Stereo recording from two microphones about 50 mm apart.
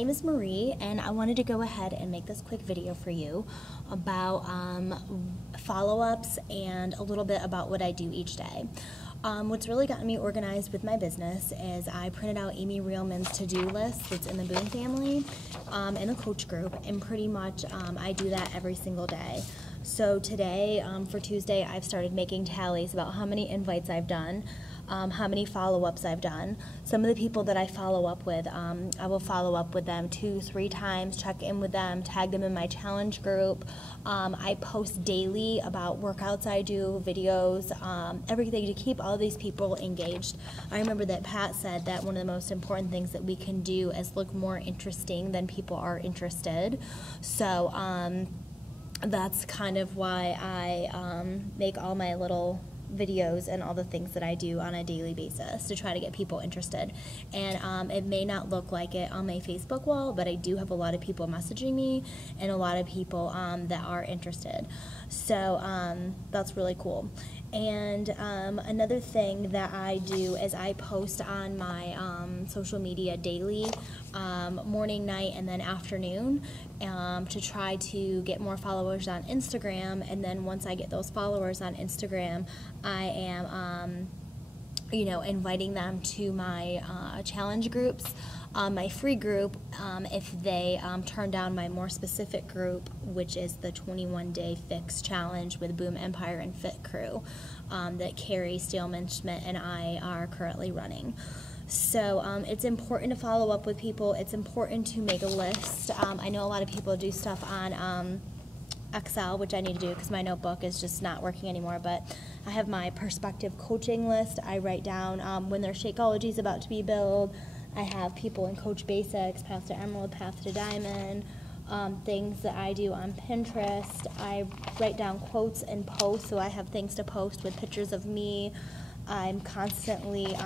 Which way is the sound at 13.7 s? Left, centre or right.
Centre.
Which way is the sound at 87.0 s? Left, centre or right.
Centre.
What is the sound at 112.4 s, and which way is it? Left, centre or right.
A woman's voice, centre.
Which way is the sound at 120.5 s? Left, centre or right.
Centre.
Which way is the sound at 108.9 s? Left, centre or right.
Centre.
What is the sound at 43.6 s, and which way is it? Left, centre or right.
A woman's voice, centre.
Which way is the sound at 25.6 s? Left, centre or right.
Left.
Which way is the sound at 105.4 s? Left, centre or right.
Left.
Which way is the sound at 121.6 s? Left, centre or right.
Centre.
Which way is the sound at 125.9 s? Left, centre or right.
Centre.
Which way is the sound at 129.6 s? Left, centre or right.
Centre.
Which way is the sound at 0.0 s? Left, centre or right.
Centre.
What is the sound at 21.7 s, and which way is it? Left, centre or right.
A woman's voice, centre.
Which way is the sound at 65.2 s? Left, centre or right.
Left.